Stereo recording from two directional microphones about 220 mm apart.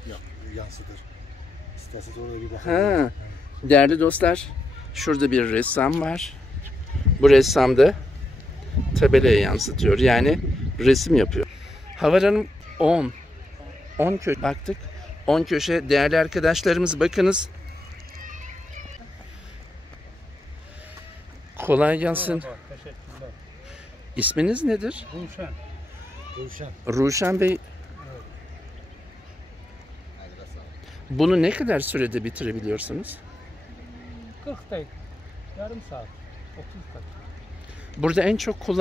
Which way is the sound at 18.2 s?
35° right (ahead or behind).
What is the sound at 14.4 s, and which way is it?
Speech, centre (ahead or behind).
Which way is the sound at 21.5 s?
10° right (ahead or behind).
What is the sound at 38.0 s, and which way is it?
A man's voice, 5° right (ahead or behind).